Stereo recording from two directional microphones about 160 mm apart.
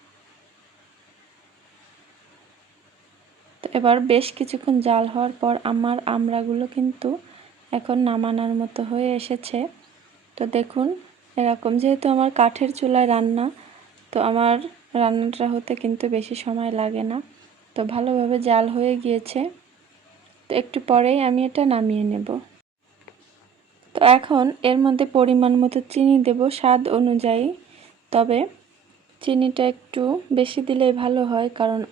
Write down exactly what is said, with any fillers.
তো এবার বেশ কিছুক্ষণ জাল হওয়ার পর আমার আমড়াগুলো কিন্তু এখন নামানোর মতো হয়ে এসেছে। তো দেখুন এরকম, যেহেতু আমার কাঠের চুলায় রান্না, তো আমার রান্নাটা হতে কিন্তু বেশি সময় লাগে না। তো ভালোভাবে জাল হয়ে গিয়েছে। তো একটু পরেই আমি এটা নামিয়ে নেব। তো এখন এর মধ্যে পরিমাণ মতো চিনি দেব স্বাদ অনুযায়ী। তবে চিনিটা একটু বেশি দিলেই ভালো হয়, কারণ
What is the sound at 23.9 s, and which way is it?
Speech, 35° right (ahead or behind).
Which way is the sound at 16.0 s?
40° right (ahead or behind).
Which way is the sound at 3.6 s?
35° right (ahead or behind).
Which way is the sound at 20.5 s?
35° right (ahead or behind).